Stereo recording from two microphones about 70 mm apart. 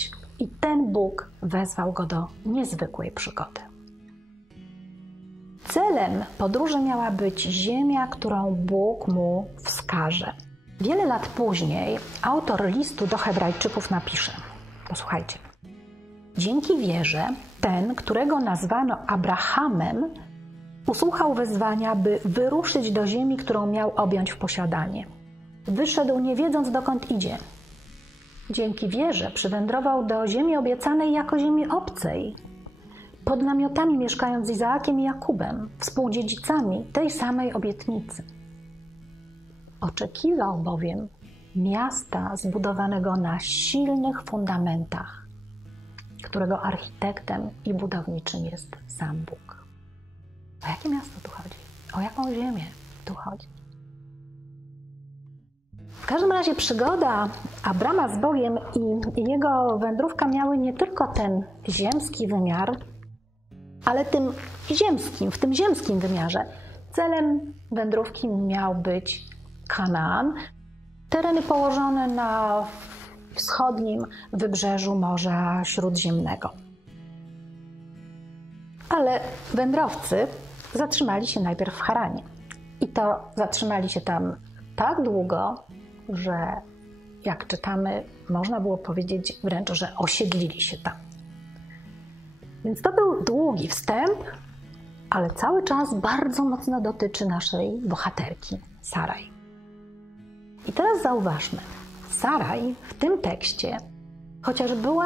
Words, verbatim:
I ten Bóg wezwał go do niezwykłej przygody. Celem podróży miała być ziemia, którą Bóg mu wskaże. Wiele lat później autor listu do Hebrajczyków napisze, posłuchajcie, dzięki wierze ten, którego nazwano Abrahamem, usłuchał wezwania, by wyruszyć do ziemi, którą miał objąć w posiadanie. Wyszedł nie wiedząc, dokąd idzie. Dzięki wierze przywędrował do ziemi obiecanej jako ziemi obcej, pod namiotami mieszkając z Izaakiem i Jakubem, współdziedzicami tej samej obietnicy. Oczekiwał bowiem miasta zbudowanego na silnych fundamentach, którego architektem i budowniczym jest sam Bóg. O jakie miasto tu chodzi? O jaką ziemię tu chodzi? W każdym razie przygoda Abrama z Bogiem i jego wędrówka miały nie tylko ten ziemski wymiar, ale tym ziemskim, w tym ziemskim wymiarze celem wędrówki miał być Kanaan, tereny położone na wschodnim wybrzeżu Morza Śródziemnego. Ale wędrowcy zatrzymali się najpierw w Haranie. I to zatrzymali się tam tak długo, że jak czytamy, można było powiedzieć wręcz, że osiedlili się tam. Więc to był długi wstęp, ale cały czas bardzo mocno dotyczy naszej bohaterki, Saraj. I teraz zauważmy, Saraj w tym tekście, chociaż była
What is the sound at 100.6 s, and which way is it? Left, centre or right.
Speech, right.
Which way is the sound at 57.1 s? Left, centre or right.
Right.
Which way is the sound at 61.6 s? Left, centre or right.
Right.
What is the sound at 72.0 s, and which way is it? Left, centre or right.
A woman's voice, right.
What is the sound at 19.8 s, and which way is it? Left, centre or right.
Speech, centre.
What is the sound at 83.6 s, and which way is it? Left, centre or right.
A woman's voice, right.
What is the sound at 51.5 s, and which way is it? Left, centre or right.
Whispering, right.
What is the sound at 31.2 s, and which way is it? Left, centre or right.
A woman's voice, centre.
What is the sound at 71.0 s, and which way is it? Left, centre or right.
Music, centre.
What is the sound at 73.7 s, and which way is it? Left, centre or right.
A woman's voice, right.